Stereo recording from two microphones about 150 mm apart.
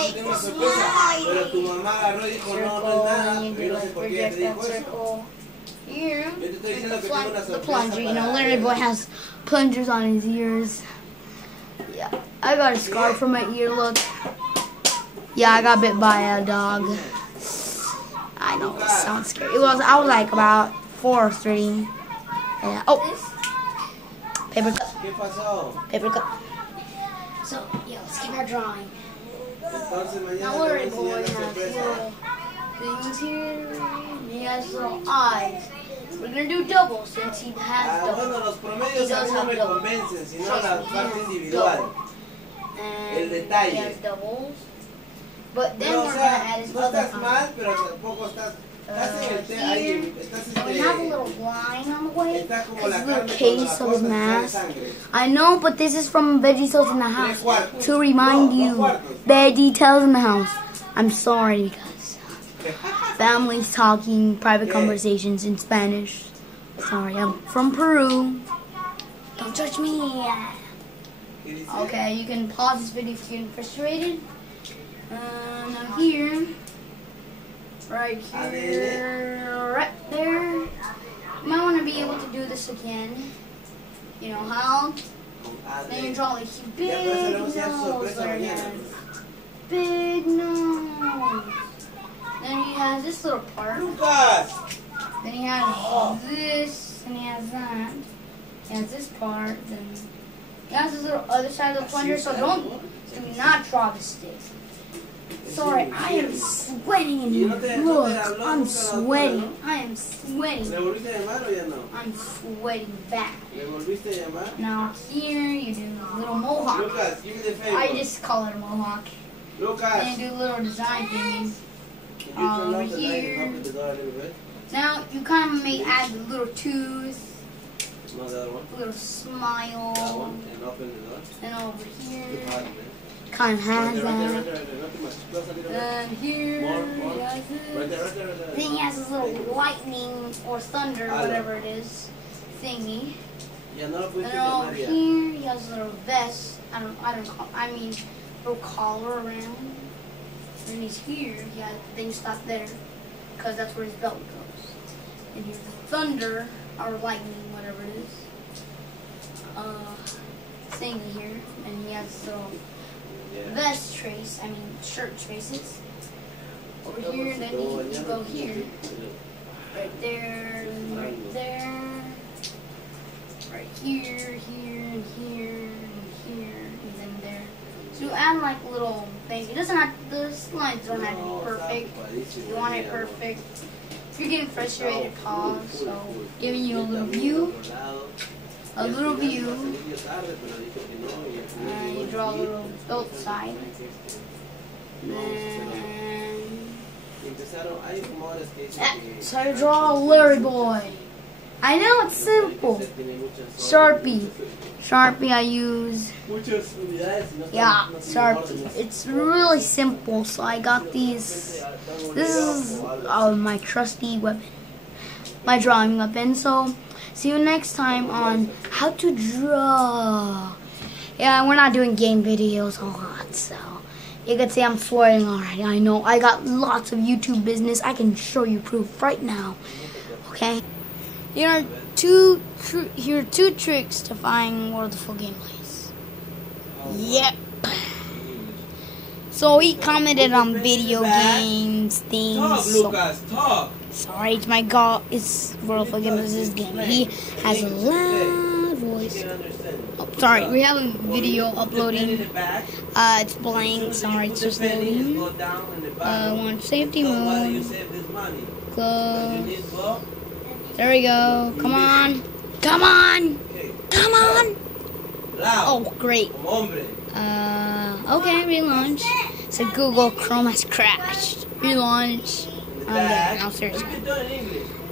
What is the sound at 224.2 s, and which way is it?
A woman's voice, centre (ahead or behind).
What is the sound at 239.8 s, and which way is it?
Speech, 10° left (ahead or behind).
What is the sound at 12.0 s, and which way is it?
Speech, 10° left (ahead or behind).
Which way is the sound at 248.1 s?
60° left (ahead or behind).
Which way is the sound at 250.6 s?
60° right (ahead or behind).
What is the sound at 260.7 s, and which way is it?
Speech, 45° left (ahead or behind).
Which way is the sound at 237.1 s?
15° left (ahead or behind).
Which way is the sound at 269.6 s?
15° left (ahead or behind).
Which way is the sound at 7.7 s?
5° right (ahead or behind).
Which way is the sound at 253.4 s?
30° left (ahead or behind).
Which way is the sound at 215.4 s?
5° left (ahead or behind).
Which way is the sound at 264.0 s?
30° left (ahead or behind).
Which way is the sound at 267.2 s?
45° left (ahead or behind).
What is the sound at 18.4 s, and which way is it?
A woman's voice, 5° left (ahead or behind).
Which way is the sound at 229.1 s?
Centre (ahead or behind).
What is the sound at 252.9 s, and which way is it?
Speech, 15° left (ahead or behind).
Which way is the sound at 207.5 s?
20° left (ahead or behind).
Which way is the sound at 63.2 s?
10° left (ahead or behind).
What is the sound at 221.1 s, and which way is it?
A woman's voice, 10° left (ahead or behind).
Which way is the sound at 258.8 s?
55° left (ahead or behind).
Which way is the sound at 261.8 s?
35° left (ahead or behind).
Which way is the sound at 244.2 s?
5° left (ahead or behind).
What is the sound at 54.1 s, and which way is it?
A woman's voice, 10° left (ahead or behind).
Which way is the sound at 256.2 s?
50° left (ahead or behind).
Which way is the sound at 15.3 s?
Centre (ahead or behind).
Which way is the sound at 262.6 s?
5° left (ahead or behind).